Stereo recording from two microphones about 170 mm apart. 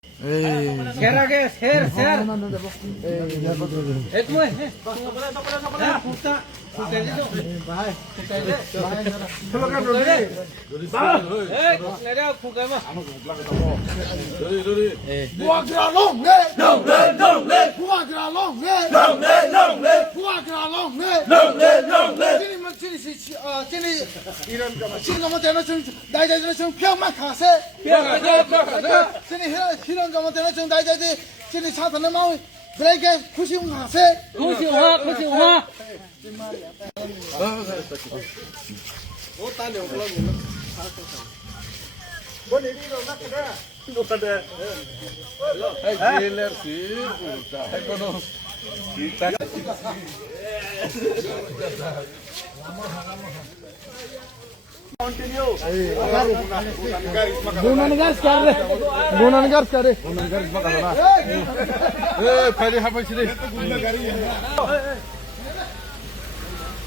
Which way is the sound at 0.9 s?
60° right (ahead or behind).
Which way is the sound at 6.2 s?
50° right (ahead or behind).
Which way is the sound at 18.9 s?
Centre (ahead or behind).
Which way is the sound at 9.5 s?
Centre (ahead or behind).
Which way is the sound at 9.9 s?
25° right (ahead or behind).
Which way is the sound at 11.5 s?
40° right (ahead or behind).